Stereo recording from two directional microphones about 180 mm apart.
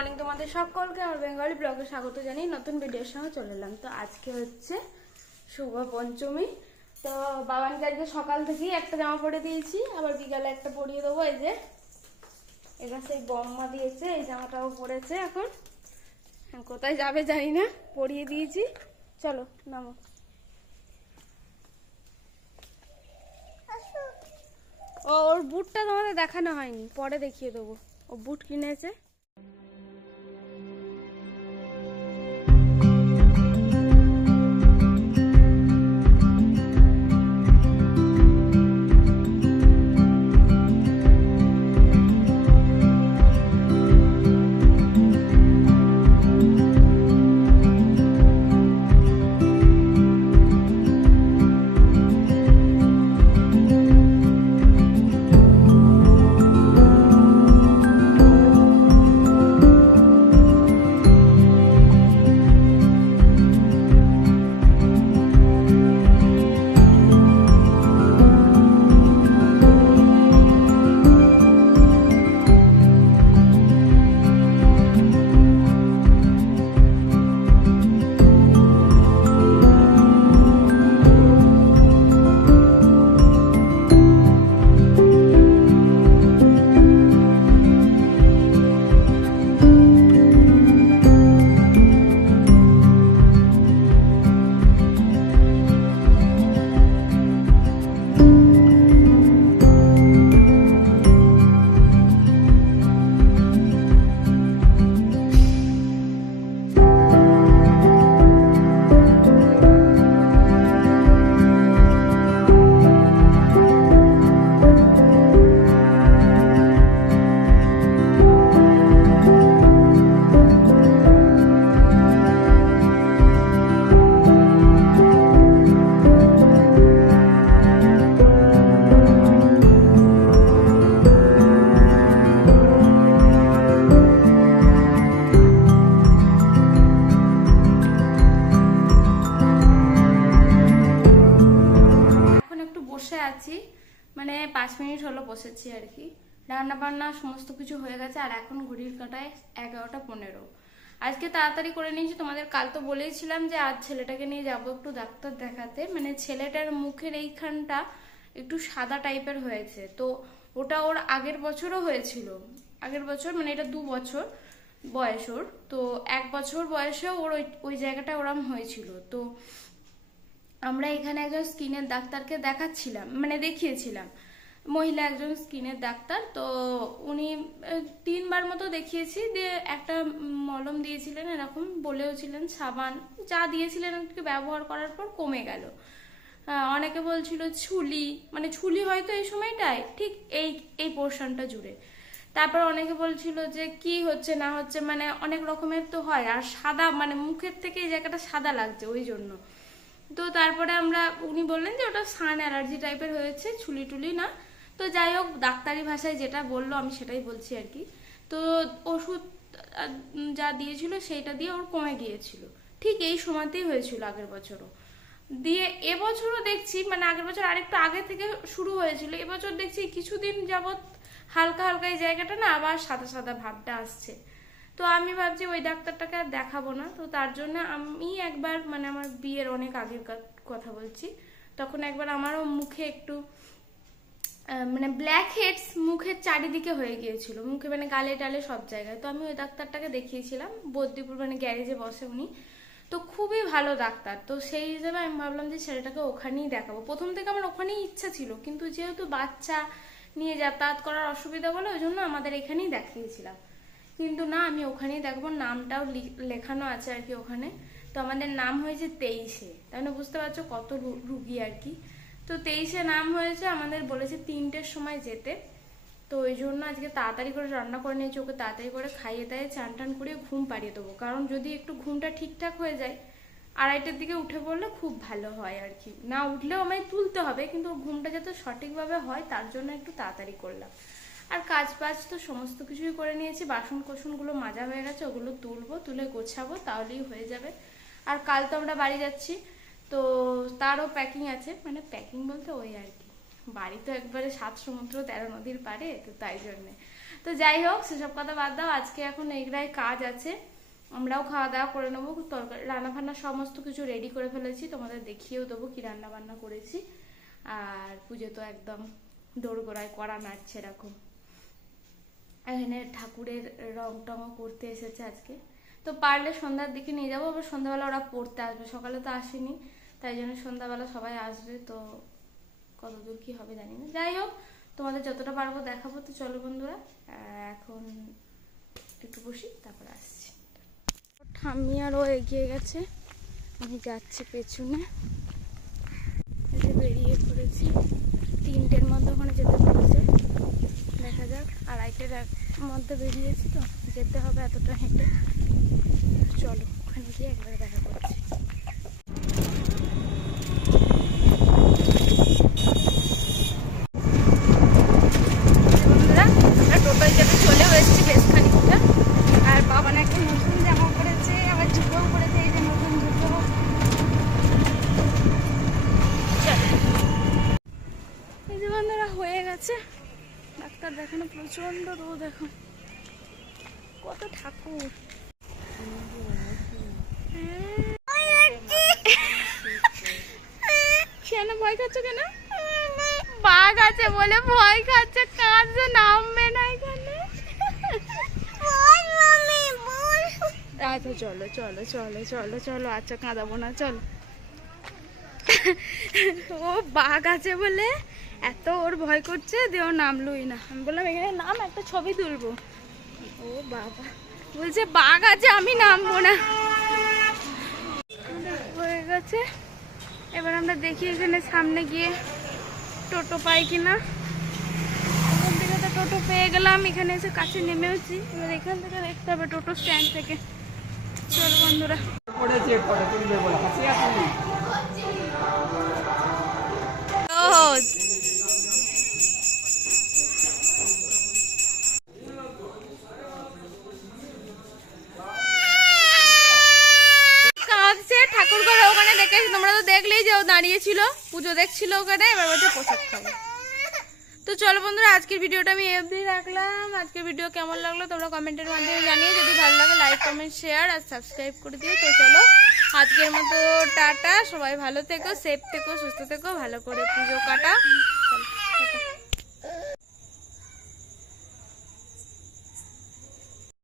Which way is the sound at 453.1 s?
25° left (ahead or behind).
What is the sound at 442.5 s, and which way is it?
Speech, 35° left (ahead or behind).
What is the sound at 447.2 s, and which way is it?
A woman's voice, centre (ahead or behind).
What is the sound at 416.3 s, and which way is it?
Speech, 5° right (ahead or behind).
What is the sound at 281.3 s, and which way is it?
A woman's voice, 5° left (ahead or behind).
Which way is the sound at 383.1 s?
Centre (ahead or behind).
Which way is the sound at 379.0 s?
Centre (ahead or behind).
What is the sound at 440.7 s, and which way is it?
A woman's voice, centre (ahead or behind).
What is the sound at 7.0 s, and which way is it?
A woman's voice, centre (ahead or behind).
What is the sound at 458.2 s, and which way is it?
Crying, centre (ahead or behind).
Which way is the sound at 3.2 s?
15° left (ahead or behind).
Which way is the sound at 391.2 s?
15° right (ahead or behind).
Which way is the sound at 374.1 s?
5° right (ahead or behind).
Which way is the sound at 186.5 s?
5° left (ahead or behind).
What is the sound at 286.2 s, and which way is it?
A woman's voice, centre (ahead or behind).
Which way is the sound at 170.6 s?
Centre (ahead or behind).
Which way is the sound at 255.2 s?
5° left (ahead or behind).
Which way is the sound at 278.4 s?
10° left (ahead or behind).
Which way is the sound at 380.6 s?
Centre (ahead or behind).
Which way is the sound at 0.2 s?
Centre (ahead or behind).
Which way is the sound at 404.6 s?
5° right (ahead or behind).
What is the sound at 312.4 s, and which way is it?
A woman's voice, 5° left (ahead or behind).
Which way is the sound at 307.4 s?
5° left (ahead or behind).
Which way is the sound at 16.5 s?
Centre (ahead or behind).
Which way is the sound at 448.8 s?
20° left (ahead or behind).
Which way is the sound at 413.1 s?
Centre (ahead or behind).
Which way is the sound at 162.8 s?
Centre (ahead or behind).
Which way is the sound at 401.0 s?
10° left (ahead or behind).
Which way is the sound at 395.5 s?
Centre (ahead or behind).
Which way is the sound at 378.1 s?
15° left (ahead or behind).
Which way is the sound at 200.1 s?
Centre (ahead or behind).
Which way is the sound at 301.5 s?
5° left (ahead or behind).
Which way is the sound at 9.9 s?
30° right (ahead or behind).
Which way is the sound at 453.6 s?
Centre (ahead or behind).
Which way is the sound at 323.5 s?
5° left (ahead or behind).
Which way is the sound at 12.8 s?
35° right (ahead or behind).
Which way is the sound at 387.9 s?
10° right (ahead or behind).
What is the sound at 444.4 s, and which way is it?
A woman's voice, centre (ahead or behind).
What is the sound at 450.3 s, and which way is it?
A woman's voice, centre (ahead or behind).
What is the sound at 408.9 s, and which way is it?
Speech, centre (ahead or behind).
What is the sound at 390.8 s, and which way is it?
Speech, centre (ahead or behind).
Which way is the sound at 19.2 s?
15° left (ahead or behind).